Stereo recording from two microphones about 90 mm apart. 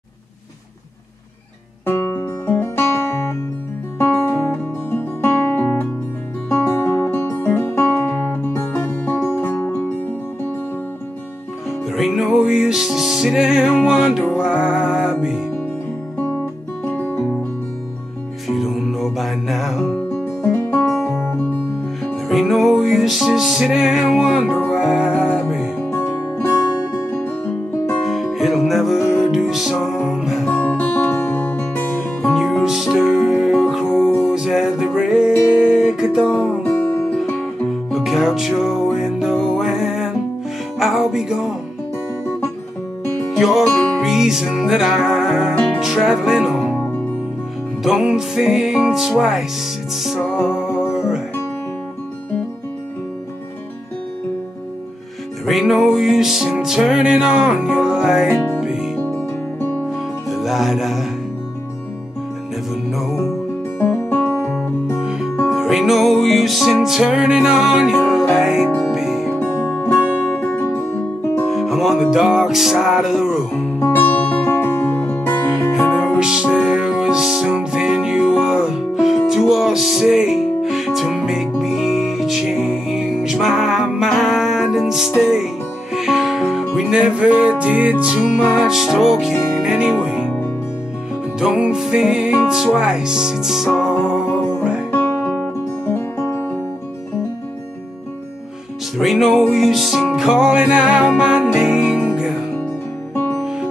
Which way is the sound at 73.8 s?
20° left (ahead or behind).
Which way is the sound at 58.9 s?
15° left (ahead or behind).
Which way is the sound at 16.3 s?
20° left (ahead or behind).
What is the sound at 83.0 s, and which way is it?
Music, 5° right (ahead or behind).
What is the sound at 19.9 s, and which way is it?
Music, 30° left (ahead or behind).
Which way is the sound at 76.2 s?
10° right (ahead or behind).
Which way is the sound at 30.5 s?
20° left (ahead or behind).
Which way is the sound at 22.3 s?
Centre (ahead or behind).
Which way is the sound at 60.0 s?
5° right (ahead or behind).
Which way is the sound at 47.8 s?
5° right (ahead or behind).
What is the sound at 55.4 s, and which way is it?
Music, centre (ahead or behind).